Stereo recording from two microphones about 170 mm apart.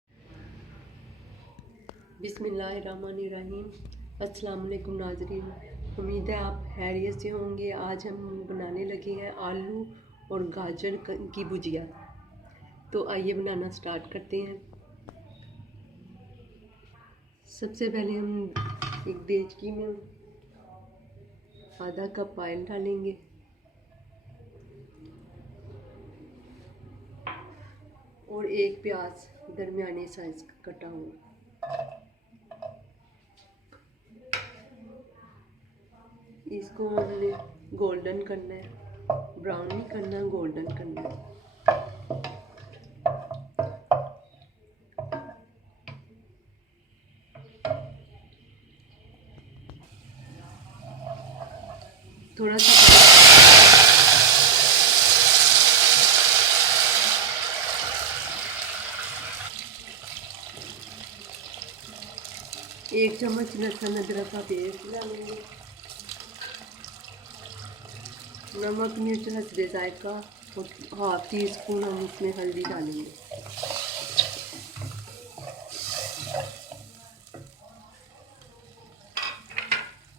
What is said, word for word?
बिस्मिल्लाहिर्रहमानिर्रहीम। अस्सलाम वालेकुम नाज़रीन, उम्मीद है आप खैरियत से होंगे। आज हम बनाने लगे हैं आलू और गाजर की भुजिया। तो आइए बनाना स्टार्ट करते हैं। सबसे पहले हम एक देचकी में आधा कप ऑयल डालेंगे। और एक प्याज दरमियाने साइज का कटा हुआ। इसको हमने गोल्डन करना है, ब्राउन नहीं करना, गोल्डन करना है। थोड़ा सा एक चम्मच लहसुन अदरक का पेस्ट डालेंगे। नमक मिर्च हस्बे जायका और हाफ टी स्पून हम इसमें हल्दी डालेंगे।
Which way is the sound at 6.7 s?
40° right (ahead or behind).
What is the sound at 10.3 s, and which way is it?
Speech, 40° right (ahead or behind).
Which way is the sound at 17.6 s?
55° right (ahead or behind).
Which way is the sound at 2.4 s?
40° right (ahead or behind).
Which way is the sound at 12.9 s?
45° right (ahead or behind).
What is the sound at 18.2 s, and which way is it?
Speech, 40° right (ahead or behind).